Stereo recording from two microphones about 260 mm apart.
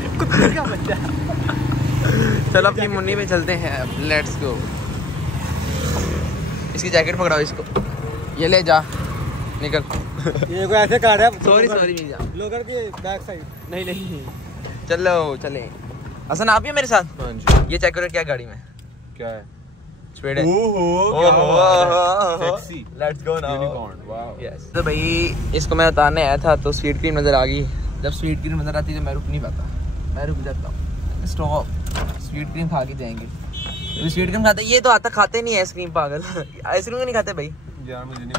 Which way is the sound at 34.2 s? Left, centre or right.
Centre.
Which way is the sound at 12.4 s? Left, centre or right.
Right.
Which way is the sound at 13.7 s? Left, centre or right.
Centre.